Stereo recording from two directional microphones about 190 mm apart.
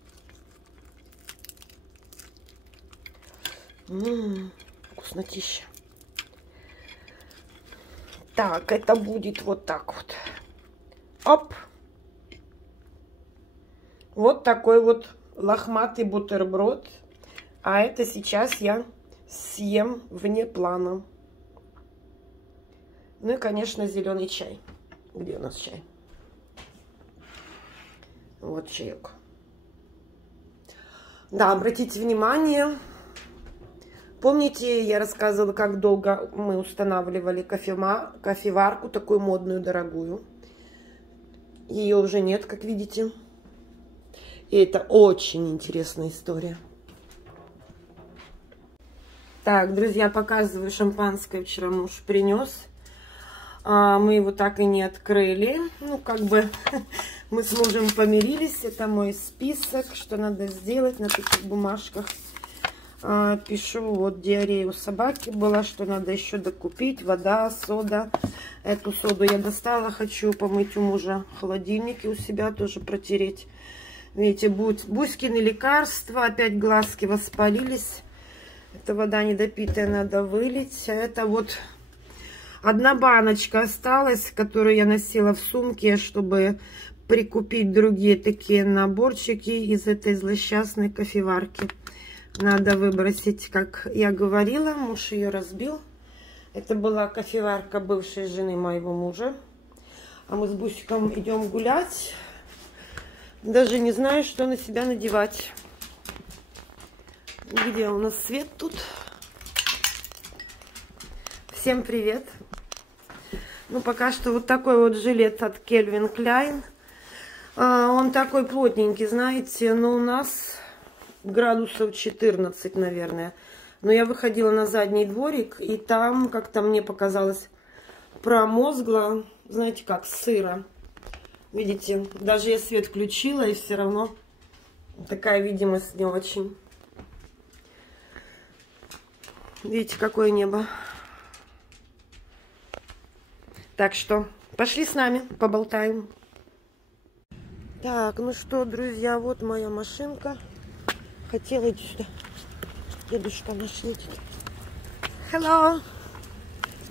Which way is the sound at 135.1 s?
20° left (ahead or behind).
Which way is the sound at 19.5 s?
20° right (ahead or behind).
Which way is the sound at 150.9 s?
5° left (ahead or behind).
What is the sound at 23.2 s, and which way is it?
Speech, 15° right (ahead or behind).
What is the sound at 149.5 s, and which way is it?
A woman's voice, 15° left (ahead or behind).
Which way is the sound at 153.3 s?
40° left (ahead or behind).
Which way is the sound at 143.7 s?
5° left (ahead or behind).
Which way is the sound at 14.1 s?
15° right (ahead or behind).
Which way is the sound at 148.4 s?
15° left (ahead or behind).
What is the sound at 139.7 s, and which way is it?
A woman's voice, centre (ahead or behind).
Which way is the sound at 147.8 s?
35° left (ahead or behind).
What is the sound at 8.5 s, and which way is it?
Speech, 10° right (ahead or behind).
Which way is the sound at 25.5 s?
10° right (ahead or behind).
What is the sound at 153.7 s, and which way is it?
Speech, 20° left (ahead or behind).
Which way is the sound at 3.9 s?
5° right (ahead or behind).